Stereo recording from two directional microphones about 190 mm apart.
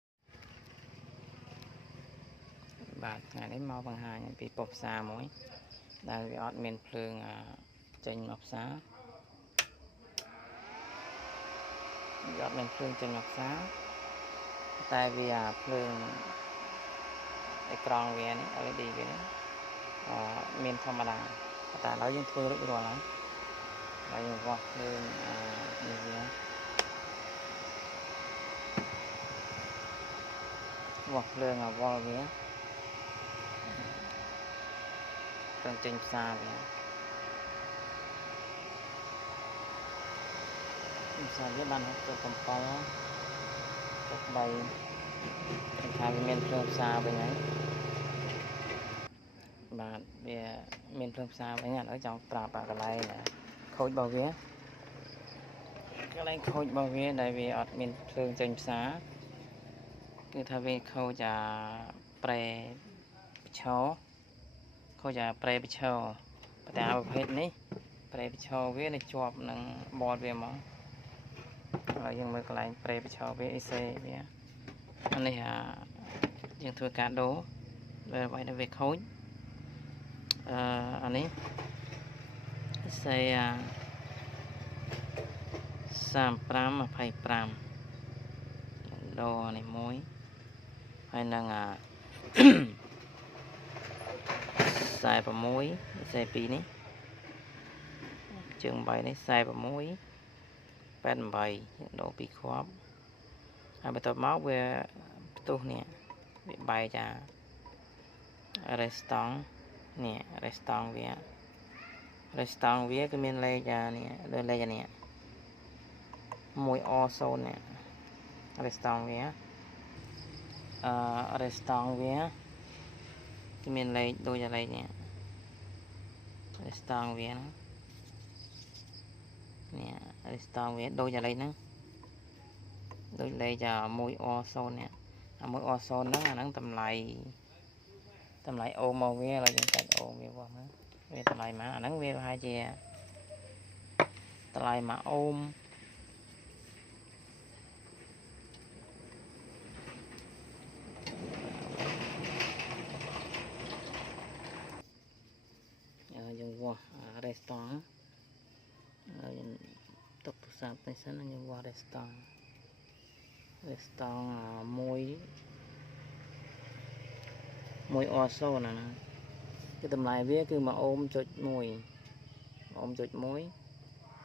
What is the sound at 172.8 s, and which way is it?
Speech, 15° right (ahead or behind).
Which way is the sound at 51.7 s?
10° right (ahead or behind).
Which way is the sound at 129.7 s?
5° left (ahead or behind).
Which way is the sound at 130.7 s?
Centre (ahead or behind).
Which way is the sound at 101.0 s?
5° left (ahead or behind).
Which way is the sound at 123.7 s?
5° left (ahead or behind).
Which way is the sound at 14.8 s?
15° right (ahead or behind).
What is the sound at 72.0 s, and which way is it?
Speech, 15° right (ahead or behind).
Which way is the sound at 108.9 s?
5° left (ahead or behind).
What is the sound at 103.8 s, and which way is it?
Speech, 5° left (ahead or behind).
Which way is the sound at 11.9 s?
30° right (ahead or behind).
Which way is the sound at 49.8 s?
Centre (ahead or behind).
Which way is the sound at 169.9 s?
15° right (ahead or behind).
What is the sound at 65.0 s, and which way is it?
Speech, centre (ahead or behind).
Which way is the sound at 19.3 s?
25° right (ahead or behind).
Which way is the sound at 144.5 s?
Centre (ahead or behind).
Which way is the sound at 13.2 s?
40° right (ahead or behind).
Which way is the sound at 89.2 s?
5° left (ahead or behind).